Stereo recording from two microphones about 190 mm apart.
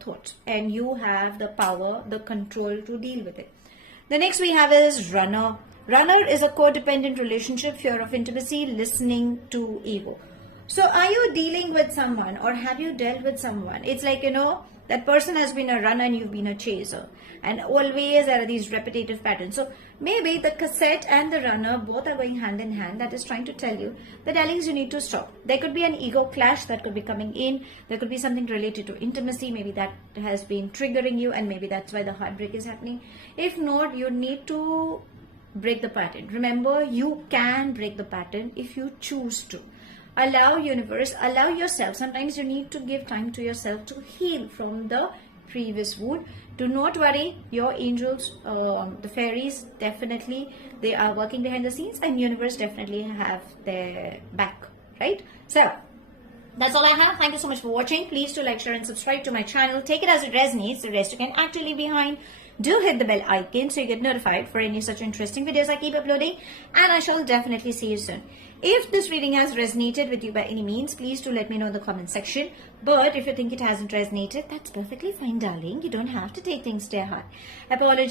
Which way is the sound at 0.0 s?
50° right (ahead or behind).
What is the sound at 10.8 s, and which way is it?
A woman's voice, 55° right (ahead or behind).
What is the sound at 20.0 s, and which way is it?
A woman's voice, 50° right (ahead or behind).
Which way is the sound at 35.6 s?
50° right (ahead or behind).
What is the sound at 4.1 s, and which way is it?
A woman's voice, 45° right (ahead or behind).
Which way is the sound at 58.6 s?
50° right (ahead or behind).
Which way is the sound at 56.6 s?
35° right (ahead or behind).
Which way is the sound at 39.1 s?
50° right (ahead or behind).